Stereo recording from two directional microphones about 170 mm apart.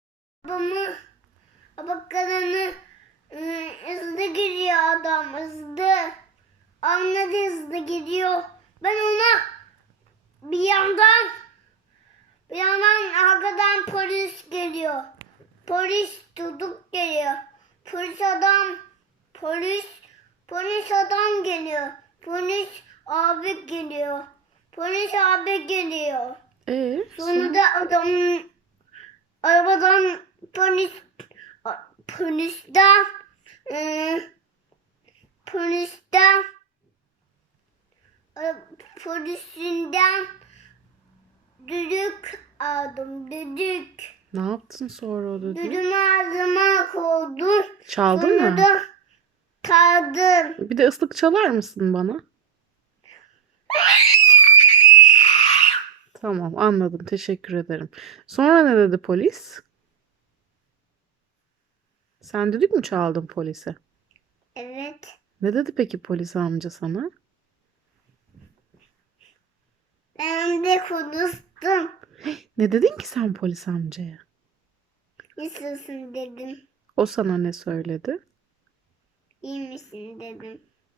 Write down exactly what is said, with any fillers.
Babamı, babakanını hızlı gidiyor adam, hızlı. Anne de hızlı gidiyor. Ben ona bir yandan, bir yandan arkadan polis geliyor. Polis tutuk geliyor. Polis adam, polis, polis adam geliyor. Polis abi geliyor. Polis abi geliyor. Ee, sonra da adamın arabadan polis, polisten, e, polisten, e, polisinden düdük aldım, düdük. Ne yaptın sonra o düdüğü? Düdüğümü ağzıma koydum. Çaldın sonra mı? Da çaldım. Bir de ıslık çalar mısın bana? Tamam, anladım. Teşekkür ederim. Sonra ne dedi polis? Sen düdük mü çaldın polise? Evet. Ne dedi peki polis amca sana? Ben de konuştum. Ne dedin ki sen polis amcaya? Nasılsın dedim. O sana ne söyledi? İyi misin dedim.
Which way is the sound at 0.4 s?
40° left (ahead or behind).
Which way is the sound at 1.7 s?
35° left (ahead or behind).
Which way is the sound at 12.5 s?
35° left (ahead or behind).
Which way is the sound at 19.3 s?
25° left (ahead or behind).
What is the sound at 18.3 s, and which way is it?
Child singing, 40° left (ahead or behind).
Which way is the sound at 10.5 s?
35° left (ahead or behind).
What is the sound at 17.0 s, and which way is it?
A child's voice, 20° left (ahead or behind).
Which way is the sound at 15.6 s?
20° left (ahead or behind).